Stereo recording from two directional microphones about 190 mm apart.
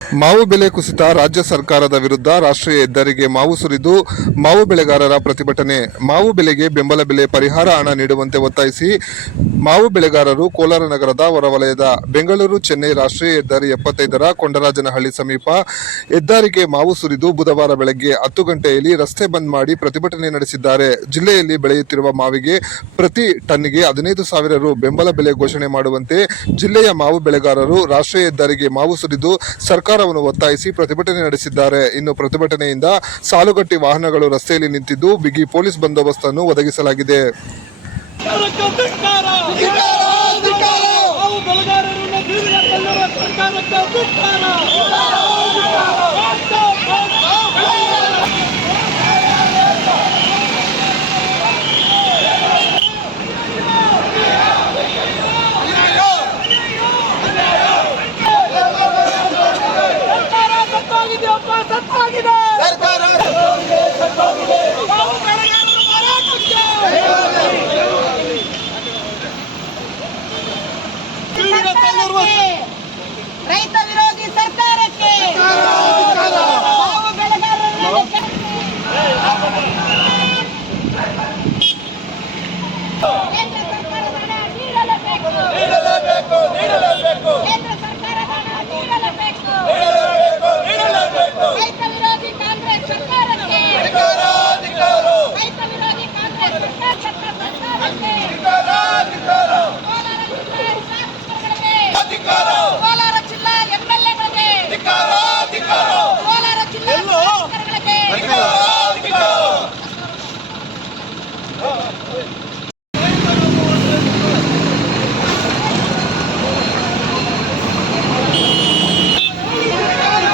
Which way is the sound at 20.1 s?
40° right (ahead or behind).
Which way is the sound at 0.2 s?
40° right (ahead or behind).